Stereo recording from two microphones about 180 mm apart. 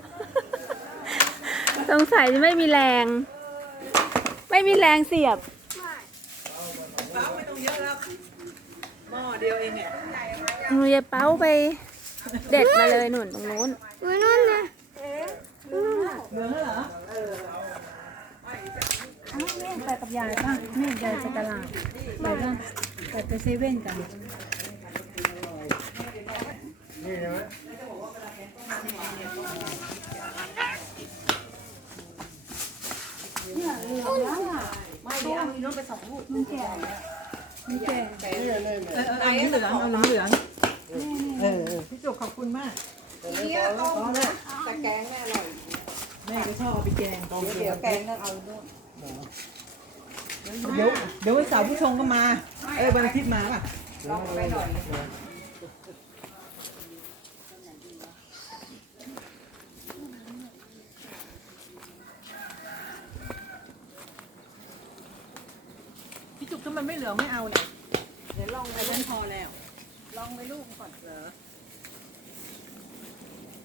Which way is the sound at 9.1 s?
60° right (ahead or behind).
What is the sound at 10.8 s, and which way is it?
Speech, 5° left (ahead or behind).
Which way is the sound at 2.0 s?
5° left (ahead or behind).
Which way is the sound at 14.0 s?
60° right (ahead or behind).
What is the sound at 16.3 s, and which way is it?
Speech, 60° right (ahead or behind).